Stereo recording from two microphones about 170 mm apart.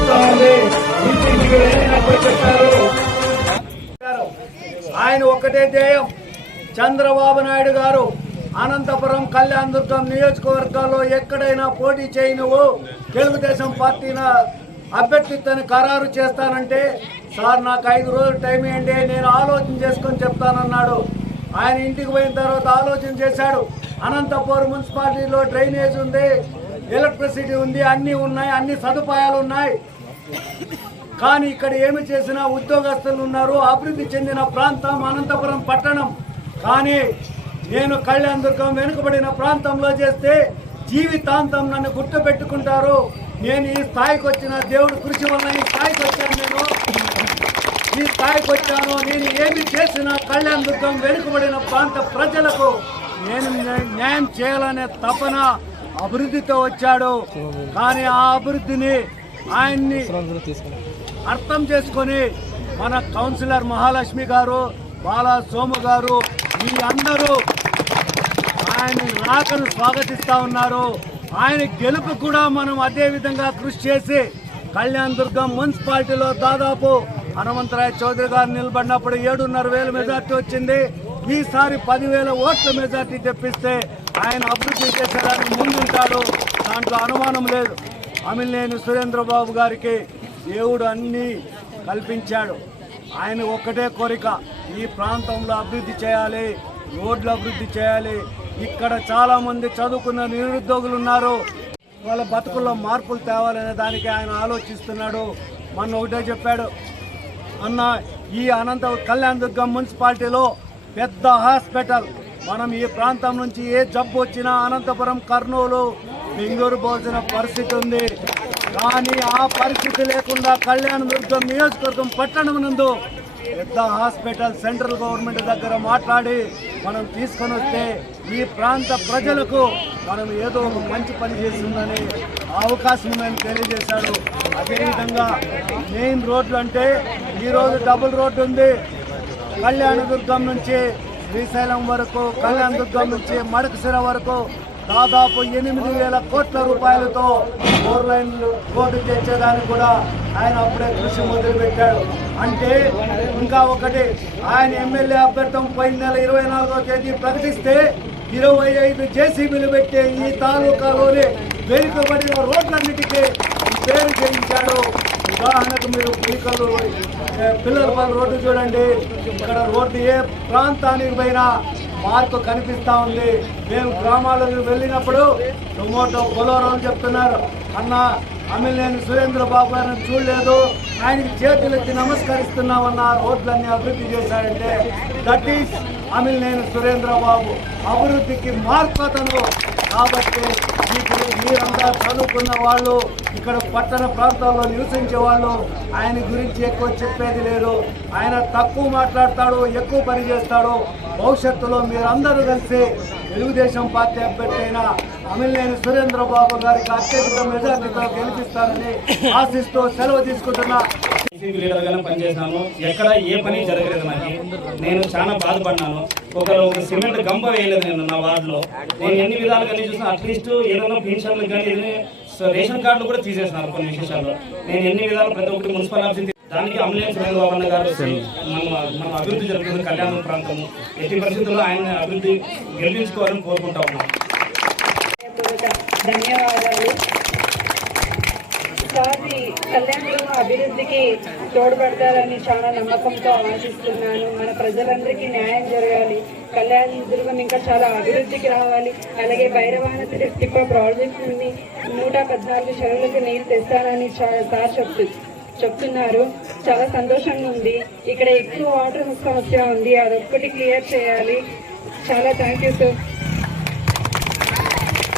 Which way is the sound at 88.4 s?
5° right (ahead or behind).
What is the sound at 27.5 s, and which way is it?
A man's voice, 5° right (ahead or behind).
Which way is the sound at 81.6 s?
5° right (ahead or behind).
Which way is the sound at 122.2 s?
5° right (ahead or behind).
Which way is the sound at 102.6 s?
10° right (ahead or behind).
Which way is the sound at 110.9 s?
5° right (ahead or behind).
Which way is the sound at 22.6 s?
5° right (ahead or behind).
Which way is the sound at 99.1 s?
10° right (ahead or behind).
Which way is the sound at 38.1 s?
5° right (ahead or behind).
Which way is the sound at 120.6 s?
65° right (ahead or behind).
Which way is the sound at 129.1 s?
10° right (ahead or behind).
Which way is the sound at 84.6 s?
60° right (ahead or behind).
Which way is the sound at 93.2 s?
10° right (ahead or behind).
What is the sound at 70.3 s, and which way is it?
A man's voice, 5° right (ahead or behind).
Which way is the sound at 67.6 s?
60° right (ahead or behind).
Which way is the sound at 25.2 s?
5° right (ahead or behind).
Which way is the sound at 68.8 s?
60° right (ahead or behind).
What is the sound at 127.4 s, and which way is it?
Speech, 5° right (ahead or behind).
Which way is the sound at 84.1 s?
40° right (ahead or behind).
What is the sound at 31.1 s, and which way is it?
A man's voice, 5° right (ahead or behind).